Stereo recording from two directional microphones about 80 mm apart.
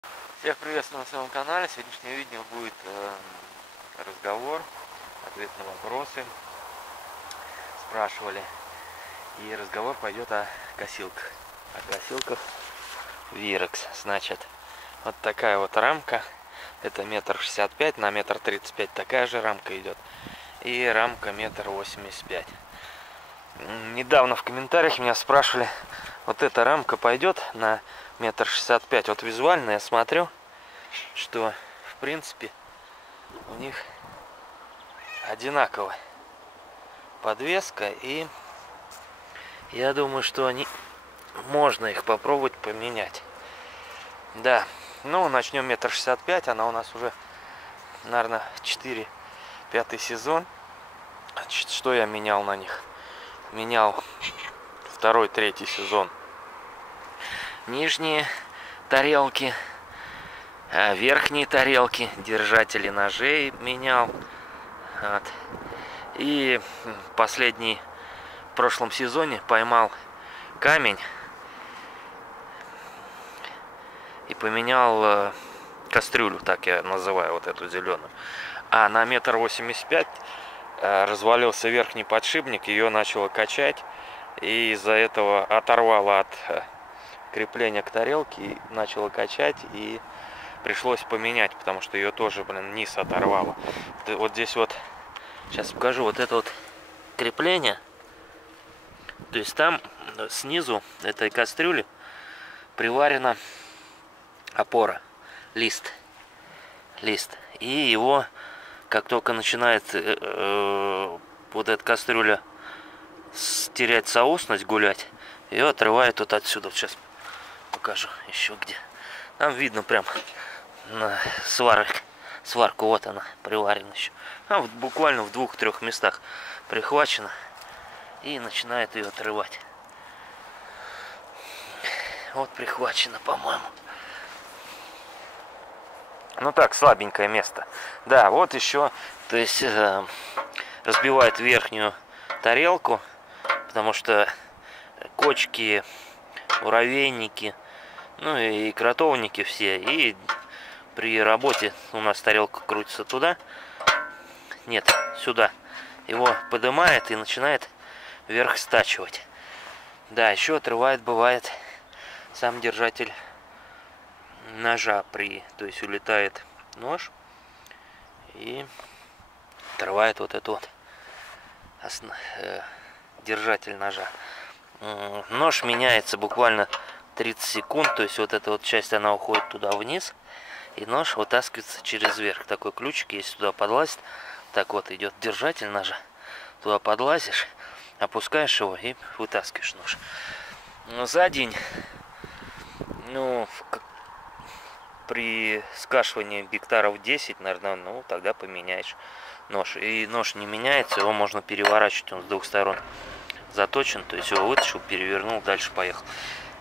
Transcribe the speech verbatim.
Всех приветствую на своем канале. Сегодняшнее видео будет э, разговор, ответ на вопросы. Спрашивали. И разговор пойдет о косилках. О косилках Вирекс. Значит, вот такая вот рамка. Это метр шестьдесят пять на метр тридцать пять. Такая же рамка идет. И рамка метр восемьдесят пять. Недавно в комментариях меня спрашивали, вот эта рамка пойдет на метр шестьдесят пять. Вот визуально я смотрю, что в принципе у них одинаковая подвеска, и я думаю, что они можно их попробовать поменять. Да, ну начнем метр шестьдесят пять. Она у нас уже, наверное, четыре пятый сезон. Что я менял на них? Менял второй третий сезон нижние тарелки, а верхние тарелки, держатели ножей менял. Вот. И последний в прошлом сезоне поймал камень и поменял э, кастрюлю, так я называю вот эту зеленую. А на метр восемьдесят пять э, развалился верхний подшипник, ее начало качать, и из-за этого оторвало от э, крепления к тарелке, начало качать, и пришлось поменять, потому что ее тоже, блин, низ оторвало. Вот здесь вот, сейчас покажу, вот это вот крепление, то есть там снизу этой кастрюли приварена опора, лист, лист, и его, как только начинает э, э, вот эта кастрюля терять соусность, гулять, ее отрывает вот отсюда. Вот сейчас покажу еще где. Там видно прям на сварок, сварку, вот она приварена еще. А вот буквально в двух-трех местах прихвачена и начинает ее отрывать. Вот прихвачено, по-моему. Ну так, слабенькое место. Да, вот еще, то есть э, разбивает верхнюю тарелку, потому что кочки, муравейники, ну и кротовники все. И при работе у нас тарелка крутится туда, нет, сюда. Его поднимает и начинает вверх стачивать. Да, еще отрывает, бывает, сам держатель ножа, при, то есть улетает нож и отрывает вот этот вот основ, э, держатель ножа. Нож меняется буквально тридцать секунд, то есть вот эта вот часть, она уходит туда вниз, и нож вытаскивается через верх. Такой ключик, если туда подлазит, так вот идет держатель ножа, туда подлазишь, опускаешь его и вытаскиваешь нож. Но за день, ну, при скашивании гектаров десять, наверное, ну, тогда поменяешь нож. И нож не меняется, его можно переворачивать, он с двух сторон заточен, то есть его вытащил, перевернул, дальше поехал.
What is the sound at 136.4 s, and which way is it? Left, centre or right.
Speech, centre.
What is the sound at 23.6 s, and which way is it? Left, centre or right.
Speech, centre.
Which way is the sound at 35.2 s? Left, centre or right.
Centre.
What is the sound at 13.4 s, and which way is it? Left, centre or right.
Speech, centre.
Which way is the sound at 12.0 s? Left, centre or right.
Left.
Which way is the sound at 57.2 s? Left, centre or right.
Centre.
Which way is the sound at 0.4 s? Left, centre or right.
Centre.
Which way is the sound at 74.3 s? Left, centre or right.
Centre.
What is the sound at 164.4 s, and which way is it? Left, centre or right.
Speech, centre.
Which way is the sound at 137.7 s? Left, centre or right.
Centre.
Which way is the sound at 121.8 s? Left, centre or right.
Centre.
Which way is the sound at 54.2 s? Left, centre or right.
Centre.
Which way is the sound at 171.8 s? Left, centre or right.
Centre.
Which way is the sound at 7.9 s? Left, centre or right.
Centre.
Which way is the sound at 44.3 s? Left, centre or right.
Centre.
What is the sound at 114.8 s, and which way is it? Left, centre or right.
Speech, centre.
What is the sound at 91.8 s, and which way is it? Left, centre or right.
Speech, centre.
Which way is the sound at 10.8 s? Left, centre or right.
Centre.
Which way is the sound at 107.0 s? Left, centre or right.
Centre.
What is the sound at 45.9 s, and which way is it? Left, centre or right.
Speech, centre.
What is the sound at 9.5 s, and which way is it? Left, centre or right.
Speech, centre.